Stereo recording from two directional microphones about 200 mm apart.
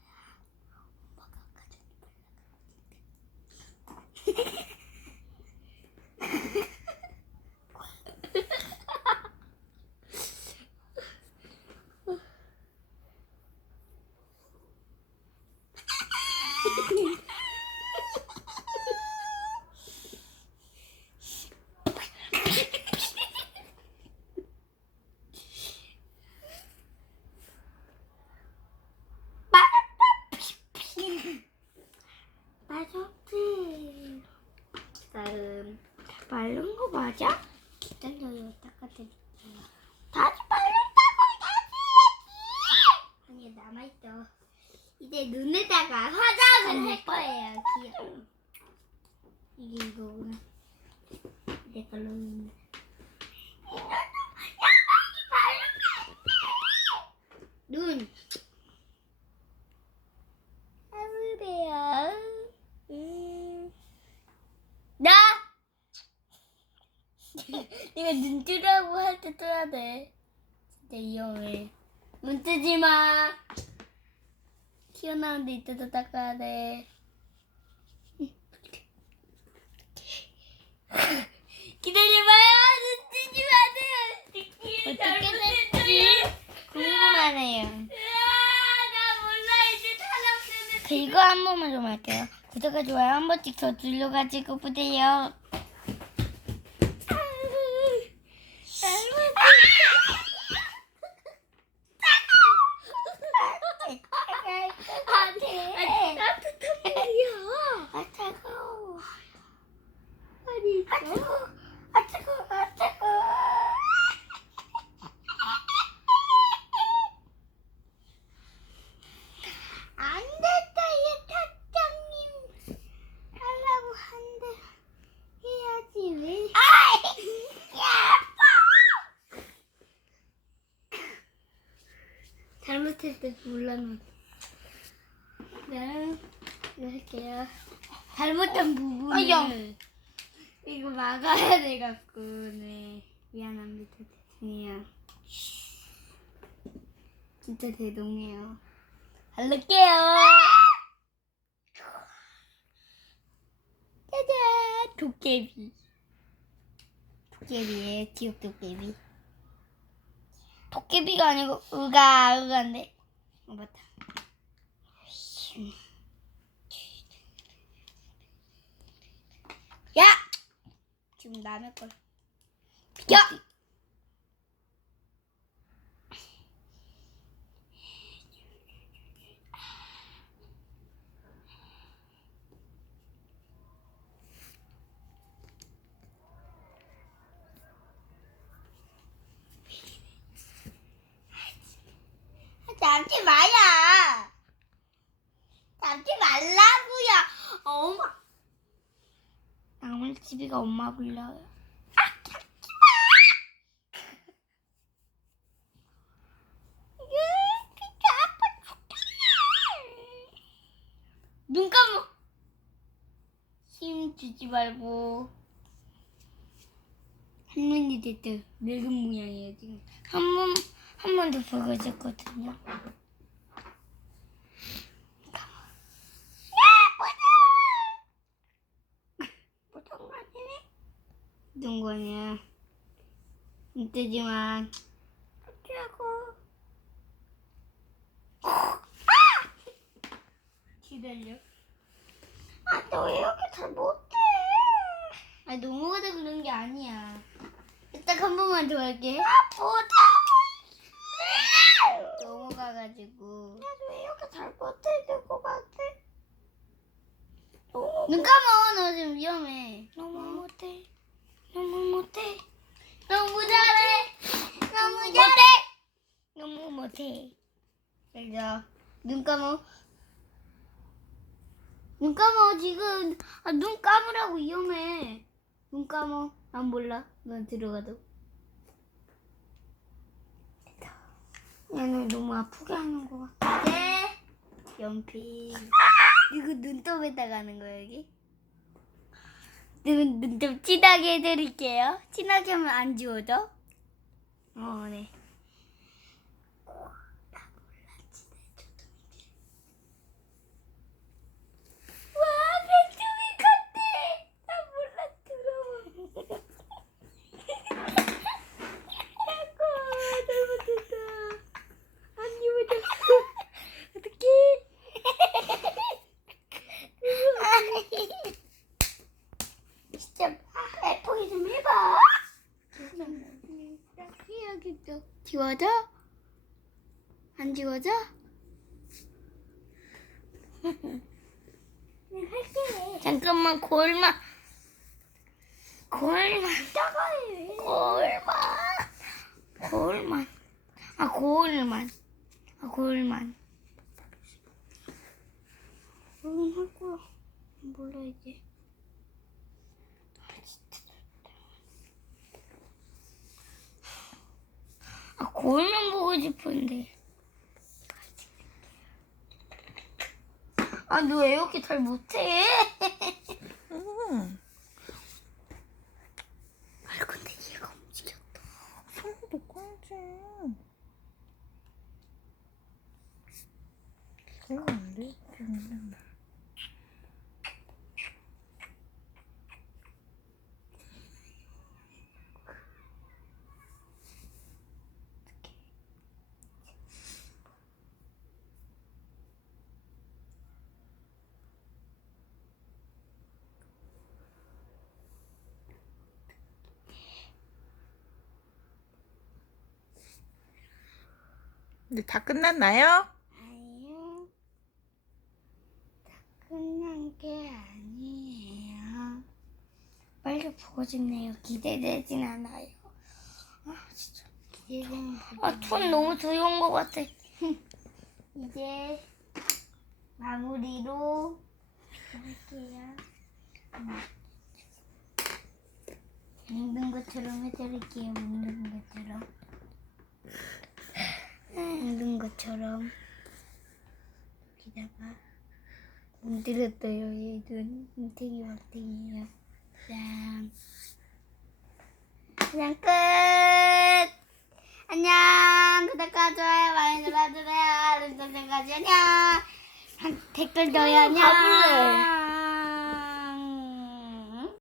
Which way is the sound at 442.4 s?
10° right (ahead or behind).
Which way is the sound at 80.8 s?
30° right (ahead or behind).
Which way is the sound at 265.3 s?
25° right (ahead or behind).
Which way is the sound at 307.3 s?
5° left (ahead or behind).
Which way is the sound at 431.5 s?
10° right (ahead or behind).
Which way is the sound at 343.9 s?
20° left (ahead or behind).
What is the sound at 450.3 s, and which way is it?
A child's voice, 35° right (ahead or behind).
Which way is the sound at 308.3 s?
10° right (ahead or behind).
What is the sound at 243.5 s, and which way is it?
Speech, 10° left (ahead or behind).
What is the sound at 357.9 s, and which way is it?
Whispering, 25° left (ahead or behind).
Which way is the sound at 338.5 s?
10° right (ahead or behind).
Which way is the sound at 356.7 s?
35° right (ahead or behind).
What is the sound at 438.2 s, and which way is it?
A child's voice, 15° left (ahead or behind).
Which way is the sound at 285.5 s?
10° right (ahead or behind).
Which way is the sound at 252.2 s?
15° right (ahead or behind).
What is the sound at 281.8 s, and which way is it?
A child's voice, 15° right (ahead or behind).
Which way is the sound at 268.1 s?
15° right (ahead or behind).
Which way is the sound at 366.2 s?
15° left (ahead or behind).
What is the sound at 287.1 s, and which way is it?
A woman's voice, 15° left (ahead or behind).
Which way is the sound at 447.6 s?
40° right (ahead or behind).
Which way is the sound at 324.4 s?
20° right (ahead or behind).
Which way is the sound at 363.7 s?
10° left (ahead or behind).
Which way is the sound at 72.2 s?
25° right (ahead or behind).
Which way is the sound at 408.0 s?
20° right (ahead or behind).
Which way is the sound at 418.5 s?
15° right (ahead or behind).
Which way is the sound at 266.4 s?
Centre (ahead or behind).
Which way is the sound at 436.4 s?
15° right (ahead or behind).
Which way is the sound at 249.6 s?
Centre (ahead or behind).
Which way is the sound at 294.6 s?
Centre (ahead or behind).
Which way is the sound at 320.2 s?
15° right (ahead or behind).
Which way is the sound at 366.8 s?
15° right (ahead or behind).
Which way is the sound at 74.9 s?
20° right (ahead or behind).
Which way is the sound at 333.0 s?
5° right (ahead or behind).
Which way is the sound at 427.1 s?
15° right (ahead or behind).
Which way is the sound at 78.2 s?
20° right (ahead or behind).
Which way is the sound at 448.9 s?
15° right (ahead or behind).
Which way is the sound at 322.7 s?
15° left (ahead or behind).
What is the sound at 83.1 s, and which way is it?
Child singing, 50° right (ahead or behind).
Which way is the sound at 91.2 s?
35° right (ahead or behind).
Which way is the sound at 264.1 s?
5° left (ahead or behind).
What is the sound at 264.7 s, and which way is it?
Child singing, 15° right (ahead or behind).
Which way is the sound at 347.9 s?
20° right (ahead or behind).